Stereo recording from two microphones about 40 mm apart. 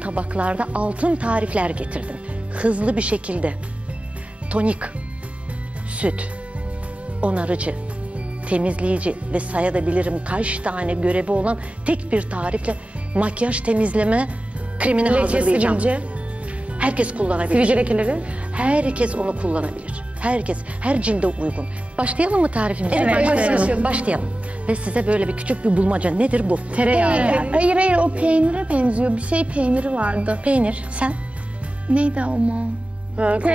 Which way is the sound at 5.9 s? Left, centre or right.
Right.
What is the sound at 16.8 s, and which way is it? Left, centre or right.
Speech, right.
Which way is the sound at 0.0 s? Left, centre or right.
Right.